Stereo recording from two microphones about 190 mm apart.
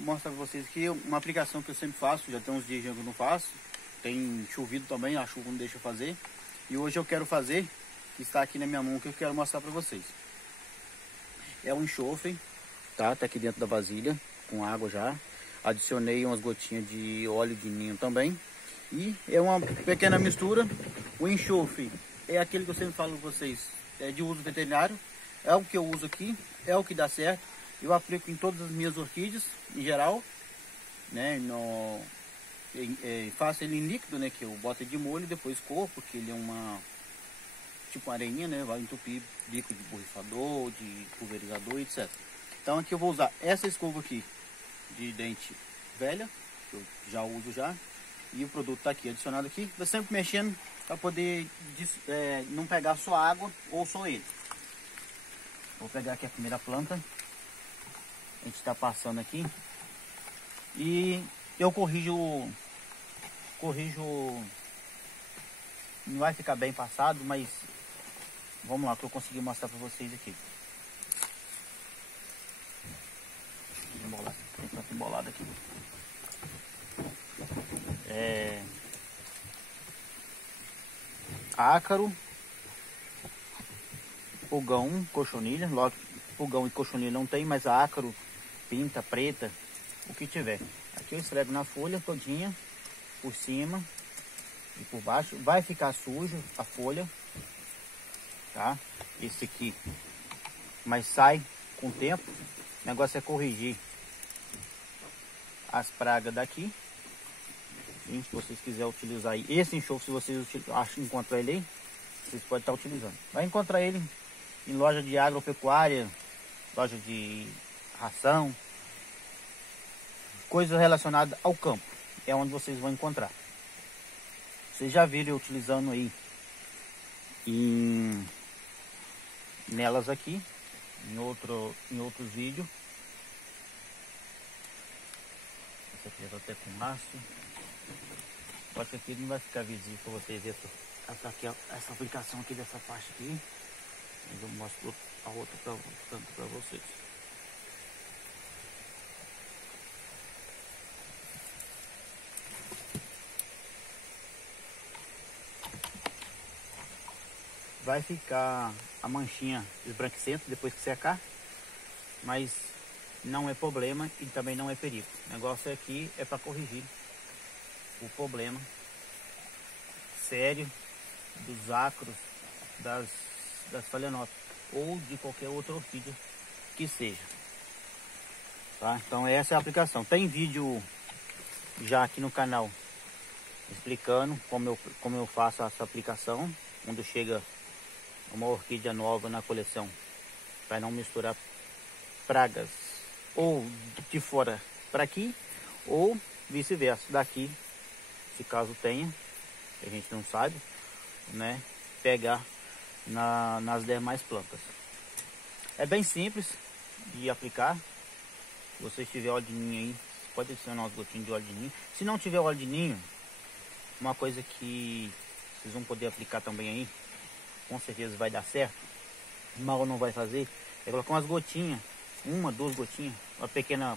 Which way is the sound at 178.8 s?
15° left (ahead or behind).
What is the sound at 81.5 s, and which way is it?
Speech, centre (ahead or behind).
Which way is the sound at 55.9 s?
15° left (ahead or behind).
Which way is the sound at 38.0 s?
Centre (ahead or behind).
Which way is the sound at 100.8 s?
15° left (ahead or behind).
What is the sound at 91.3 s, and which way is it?
Speech, 15° right (ahead or behind).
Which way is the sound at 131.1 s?
10° right (ahead or behind).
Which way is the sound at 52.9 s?
Centre (ahead or behind).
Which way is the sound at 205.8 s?
Centre (ahead or behind).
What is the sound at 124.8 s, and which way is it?
Speech, 10° left (ahead or behind).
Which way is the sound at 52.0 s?
15° right (ahead or behind).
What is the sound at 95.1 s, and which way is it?
Speech, 15° right (ahead or behind).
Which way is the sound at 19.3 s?
5° right (ahead or behind).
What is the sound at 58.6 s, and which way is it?
Speech, 10° left (ahead or behind).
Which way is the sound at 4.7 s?
Centre (ahead or behind).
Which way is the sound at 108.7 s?
10° left (ahead or behind).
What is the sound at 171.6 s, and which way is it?
Speech, centre (ahead or behind).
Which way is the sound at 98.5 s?
10° left (ahead or behind).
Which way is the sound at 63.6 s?
5° left (ahead or behind).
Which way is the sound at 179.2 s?
20° left (ahead or behind).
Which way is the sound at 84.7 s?
10° right (ahead or behind).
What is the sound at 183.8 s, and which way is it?
Speech, 5° right (ahead or behind).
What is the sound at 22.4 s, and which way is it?
Speech, 10° right (ahead or behind).